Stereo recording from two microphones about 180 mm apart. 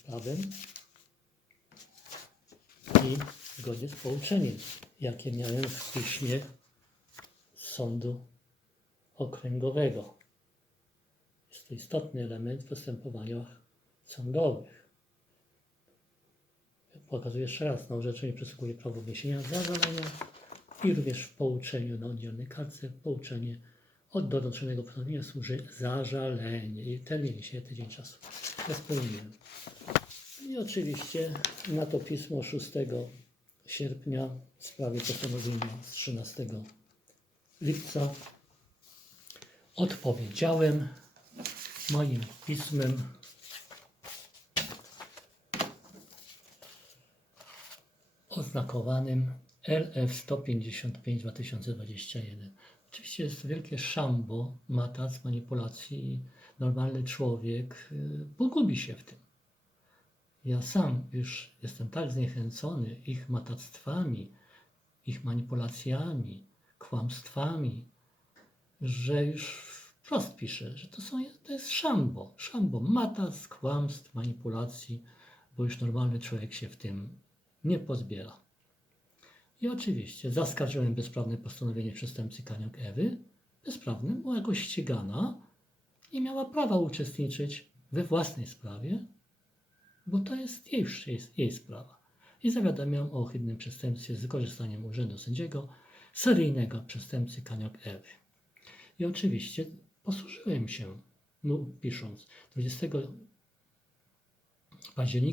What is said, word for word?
prawym i zgodnie z pouczeniem, jakie miałem w piśmie sądu okręgowego. Jest to istotny element w postępowaniach sądowych. Pokazuję jeszcze raz, na orzeczeniu przysługuje prawo wniesienia zażalenia i również w pouczeniu na oddzielnej kartce pouczenie od doręczonego postanowienia służy zażalenie i termin wniesienia tydzień czasu. Ja spełniłem. I oczywiście na to pismo szóstego sierpnia w sprawie postanowienia z trzynastego lipca odpowiedziałem moim pismem oznakowanym L F sto pięćdziesiąt pięć dwa tysiące dwadzieścia jeden. Oczywiście jest to wielkie szambo, matac, manipulacji. Normalny człowiek pogubi się w tym. Ja sam już jestem tak zniechęcony ich matactwami, ich manipulacjami, kłamstwami, że już wprost piszę, że to, są, to jest szambo. Szambo, matac, kłamstw, manipulacji, bo już normalny człowiek się w tym nie pozbiera. I oczywiście zaskarżyłem bezprawne postanowienie przestępcy Kaniok Ewy. Bezprawne, była go ścigana i miała prawa uczestniczyć we własnej sprawie, bo to jest jej, jest jej sprawa. I zawiadamiam o ohydnym przestępstwie z wykorzystaniem urzędu sędziego seryjnego przestępcy Kaniok Ewy. I oczywiście posłużyłem się, no, pisząc dwudziestego października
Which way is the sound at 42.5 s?
10° left (ahead or behind).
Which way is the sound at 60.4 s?
5° left (ahead or behind).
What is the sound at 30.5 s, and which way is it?
Speech, 15° left (ahead or behind).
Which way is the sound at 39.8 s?
Centre (ahead or behind).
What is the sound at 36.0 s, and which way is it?
Speech, 15° left (ahead or behind).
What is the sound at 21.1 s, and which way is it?
Speech, 10° left (ahead or behind).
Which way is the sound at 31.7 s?
15° left (ahead or behind).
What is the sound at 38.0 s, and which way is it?
Speech, 25° left (ahead or behind).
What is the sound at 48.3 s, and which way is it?
Speech, 10° left (ahead or behind).